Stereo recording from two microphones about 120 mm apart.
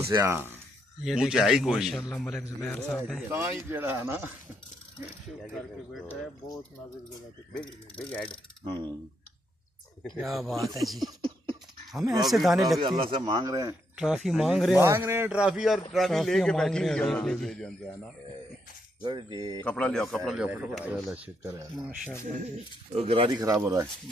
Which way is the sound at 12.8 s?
45° right (ahead or behind).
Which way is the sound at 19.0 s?
35° right (ahead or behind).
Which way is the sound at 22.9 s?
50° right (ahead or behind).